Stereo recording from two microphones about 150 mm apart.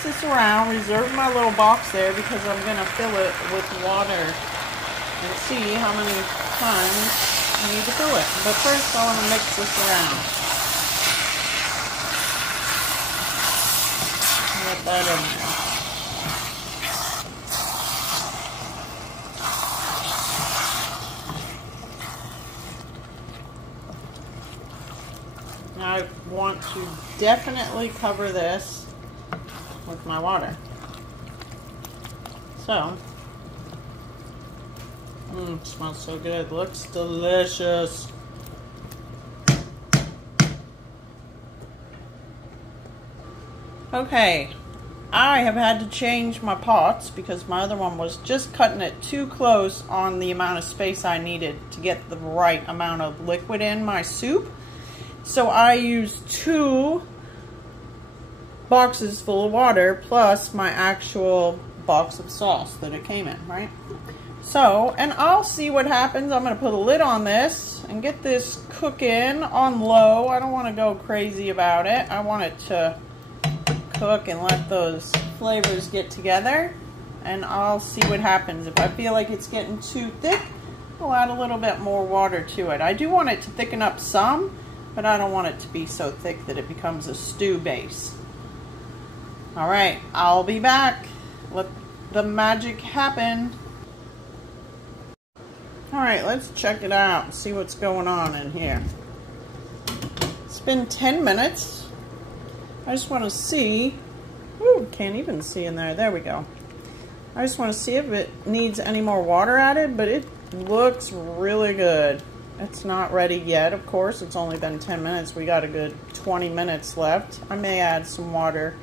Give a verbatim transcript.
this around, reserve my little box there because I'm going to fill it with water and see how many times I need to fill it. But first I want to mix this around. Get that in there. Now I want to definitely cover this with my water. So, mmm, it smells so good. Looks delicious. Okay, I have had to change my pots because my other one was just cutting it too close on the amount of space I needed to get the right amount of liquid in my soup. So I used two boxes full of water plus my actual box of sauce that it came in, right? So, and I'll see what happens. I'm going to put a lid on this and get this cooking on low. I don't want to go crazy about it. I want it to cook and let those flavors get together, and I'll see what happens. If I feel like it's getting too thick, I'll add a little bit more water to it. I do want it to thicken up some, but I don't want it to be so thick that it becomes a stew base. All right, I'll be back. Let the magic happen. All right, let's check it out and see what's going on in here. It's been ten minutes. I just want to see. Ooh, can't even see in there. There we go. I just want to see if it needs any more water added, but it looks really good. It's not ready yet, of course. It's only been ten minutes. We got a good twenty minutes left. I may add some water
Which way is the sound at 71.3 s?
10° right (ahead or behind).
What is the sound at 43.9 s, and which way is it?
A woman's voice, centre (ahead or behind).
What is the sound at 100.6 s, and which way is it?
Speech, 25° right (ahead or behind).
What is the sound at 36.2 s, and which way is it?
A woman's voice, 40° right (ahead or behind).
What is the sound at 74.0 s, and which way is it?
Speech, 10° right (ahead or behind).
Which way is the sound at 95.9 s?
15° right (ahead or behind).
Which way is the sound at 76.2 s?
15° right (ahead or behind).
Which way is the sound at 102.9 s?
30° right (ahead or behind).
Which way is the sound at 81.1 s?
10° right (ahead or behind).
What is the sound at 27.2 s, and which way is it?
A woman's voice, 35° right (ahead or behind).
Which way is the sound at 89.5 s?
10° right (ahead or behind).